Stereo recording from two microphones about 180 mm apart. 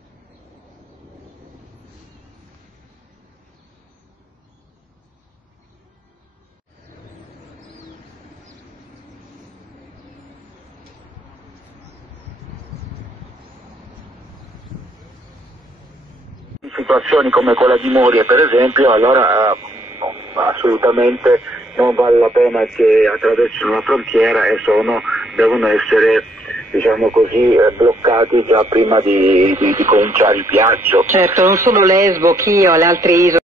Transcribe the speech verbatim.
Situazioni come quella di Moria per esempio, allora no, assolutamente non vale la pena che attraversino la frontiera e sono, devono essere, diciamo così, bloccati già prima di, di, di cominciare il viaggio. Certo, non solo Lesbo, Chio, le altre isole.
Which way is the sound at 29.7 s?
15° right (ahead or behind).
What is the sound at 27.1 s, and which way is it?
Speech, 20° right (ahead or behind).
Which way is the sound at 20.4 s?
15° right (ahead or behind).